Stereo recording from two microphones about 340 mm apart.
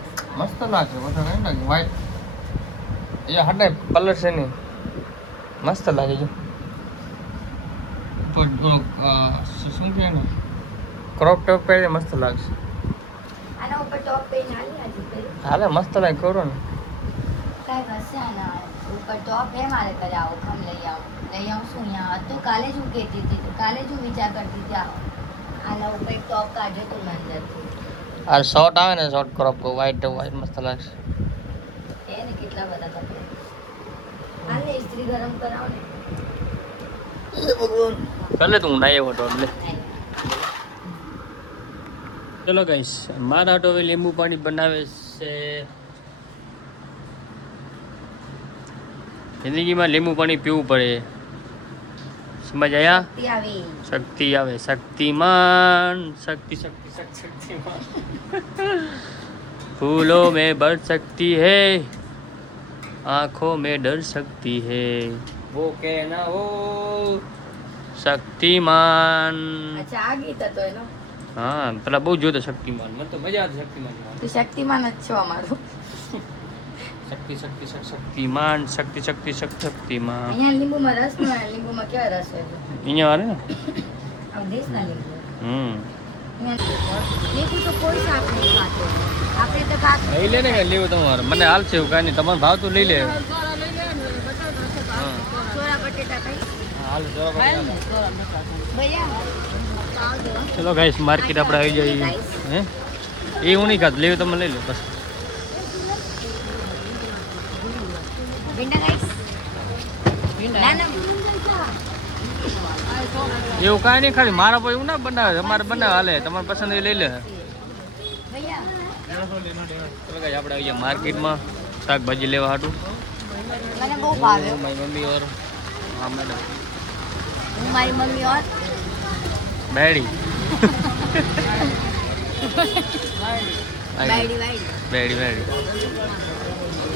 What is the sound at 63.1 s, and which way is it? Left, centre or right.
Speech, centre.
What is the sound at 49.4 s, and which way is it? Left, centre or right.
Speech, centre.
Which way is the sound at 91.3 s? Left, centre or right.
Centre.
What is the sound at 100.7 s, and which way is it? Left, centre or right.
Speech, centre.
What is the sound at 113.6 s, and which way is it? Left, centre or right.
Speech, centre.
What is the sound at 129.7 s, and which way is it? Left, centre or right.
Speech, centre.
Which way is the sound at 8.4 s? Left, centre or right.
Centre.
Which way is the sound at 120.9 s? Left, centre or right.
Centre.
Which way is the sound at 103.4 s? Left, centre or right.
Centre.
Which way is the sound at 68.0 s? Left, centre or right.
Centre.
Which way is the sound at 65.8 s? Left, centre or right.
Centre.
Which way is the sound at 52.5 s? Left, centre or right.
Centre.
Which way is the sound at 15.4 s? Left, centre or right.
Centre.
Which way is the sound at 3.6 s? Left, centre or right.
Centre.